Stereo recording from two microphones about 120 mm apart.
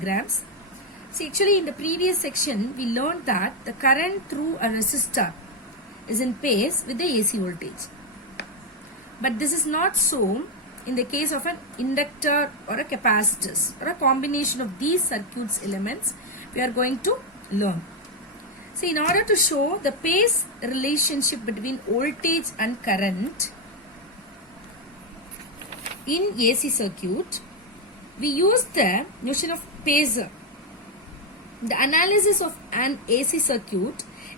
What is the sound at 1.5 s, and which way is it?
A woman's voice, 90° left.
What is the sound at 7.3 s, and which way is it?
A woman's voice, 90° left.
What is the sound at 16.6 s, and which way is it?
A woman's voice, 90° left.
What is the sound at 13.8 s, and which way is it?
A woman's voice, 90° left.